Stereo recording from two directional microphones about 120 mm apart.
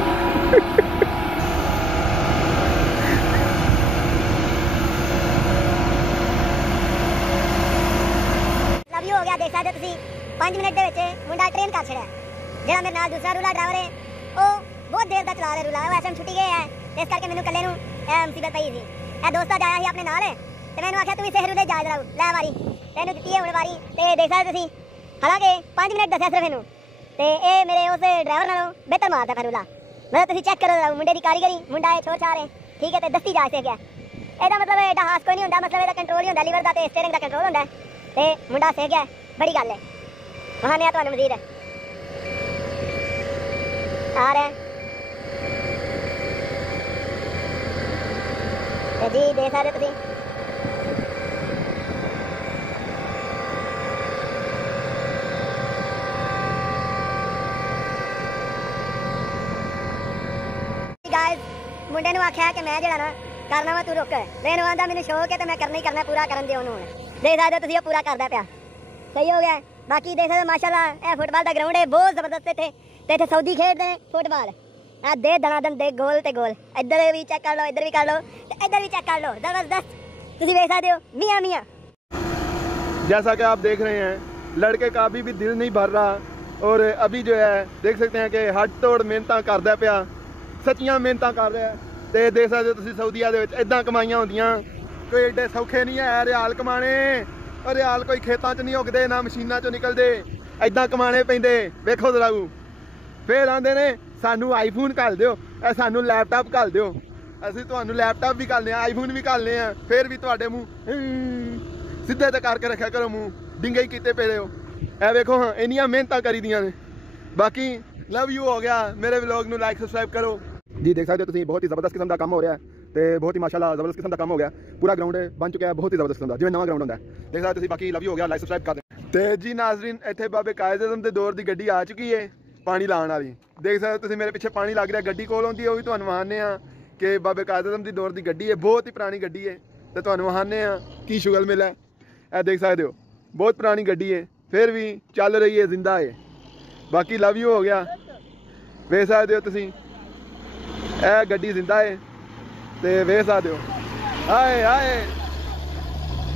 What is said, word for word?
Love you हो गया। देख सकते तुसीं पाँच मिनट दे विच मुंडा ट्रेन कर छड़िया। जिहड़ा मेरे नाल दूसरा रूला ड्राइवर है वो बहुत देर तक चला रहा रूला, वो ऐसे छुट्टी गए है इस करके मैंने कल्ले नूं मुसीबत पई सी। ए दोस्ता जाया ही अपने नाल ते मैंने आख्या तू भी सेह रूले जा जरा लै वारी तैनूं दित्ती है हुण वारी। ते देख सकते तुसीं हालांकि पाँच मिनट दस्सिया सिर्फ इनू ते ए मेरे उस ड्राइवर नालों बेहतर मारदा फिर रूला। मतलब तुसीं चेक करो मुंडे दी कारीगरी, मुंडा है छोर छार है ठीक है ते दस्ती जा सकिया। एदा मतलब एडा हास कोई नहीं हुंदा, मतलब एदा कंट्रोल ही हुंदा लीवर दा ते स्टीयरिंग दा कंट्रोल हुंदा ते मुंडा सह गया। बड़ी गल है। वहाने आ तुहानूं मजीद आ रहा है जी देख सकते तुसीं मुंडे नूं आख्या कि मैं जिहड़ा ना करना वा तू रुक। मैनूं आंदा मैनूं शौक है तो मैं करना ही करना, पूरा करन दे उहनूं। देख सकते तुसीं पूरा करदा पिया, सही हो गया। बाकी देख सकते माशाअल्लाह ए फुटबॉल दा ग्राउंड है बहुत जबरदस्त इत्थे ते इत्थे सऊदी खेडदे ने फुटबॉल। आ दे दनादन दे गोल ते गोल, इधर भी चेक कर लो इधर भी कर लो ते इधर भी चेक कर लो, जबरदस्त तुसीं देख सकते हो मियां मियां। जैसा कि आप देख रहे हैं लड़के का अभी भी दिल नहीं भर रहा और अभी जो है देख सकते हैं कि हट तोड़ मेहनत करदा पिया, सच्चियां मेहनत कर रहा है। तो देख सकते हो तुसीं सऊदीया दे विच इदां कमाइयां होंदियां, कोई एडे सौखे नहीं है रियाल कमाने। और रियाल कोई खेतों च नहीं उगदे ना मशीनों चों निकलदे, इदां कमाने पैंदे। वेखो जराऊ फिर आंदे ने सानू आईफोन घल दिओ, सानू लैपटॉप घल दिओ। असीं तुहानू लैपटॉप भी घलने आईफोन भी घलने आ, फिर भी तुहाडे मूँह सीधे ते करके रखिया करो, मूँह डिंगे ही कीते पे हो। ए वेखो हाँ इन्नियां मेहनतां करी दियां ने। बाकी लव यू हो गया। मेरे व्लॉग नू लाइक सबसक्राइब करो जी। देख सकते हो तुसीं बहुत ही जबरदस्त किस्म का काम हो रहा है तो बहुत ही माशाल्लाह जबरदस्त किस्म का काम हो गया। पूरा ग्राउंड बन चुका है बहुत ही जबरदस्त किस्म का, जिवें नवां ग्राउंड होंदा है। देख सकते हो बाकी लव यू हो गया, लाइक सबसक्राइब कर दें। तो जी नाज़रीन इत्थे बाबे कायद आज़म दे दौर की गड्डी आ चुकी है पानी लाने वाली। देख सकते हो तुसीं मेरे पिछे पानी लग रहा, गड्डी कोल होंदी है, वो भी तुहानूं वहाने आ कि बाबे कायद आज़म दी दौर की गड्डी है, बहुत ही पुरानी गड्डी है। तो तुहानूं वहाने आ की शुगल मिला है। देख सकते हो बहुत पुरानी गड्डी है फिर भी चल रही है, जिंदा है। बाकी लव यू हो गया। वेख सकते हो तुसीं ए गड्डी जिंदा है तो वेख सकते हो। हाय हाय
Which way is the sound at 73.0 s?
15° right (ahead or behind).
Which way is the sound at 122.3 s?
35° right (ahead or behind).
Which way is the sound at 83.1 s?
5° right (ahead or behind).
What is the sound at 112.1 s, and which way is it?
Speech, 10° left (ahead or behind).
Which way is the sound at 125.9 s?
25° right (ahead or behind).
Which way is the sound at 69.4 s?
20° right (ahead or behind).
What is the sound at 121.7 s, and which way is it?
A man's voice, 20° right (ahead or behind).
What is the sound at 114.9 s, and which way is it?
Speech, 10° right (ahead or behind).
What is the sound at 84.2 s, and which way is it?
Vehicle, 15° left (ahead or behind).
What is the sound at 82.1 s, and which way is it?
Vehicle, 30° left (ahead or behind).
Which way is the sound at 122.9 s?
20° right (ahead or behind).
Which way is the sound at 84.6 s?
10° right (ahead or behind).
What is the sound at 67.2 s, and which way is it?
Speech, 5° left (ahead or behind).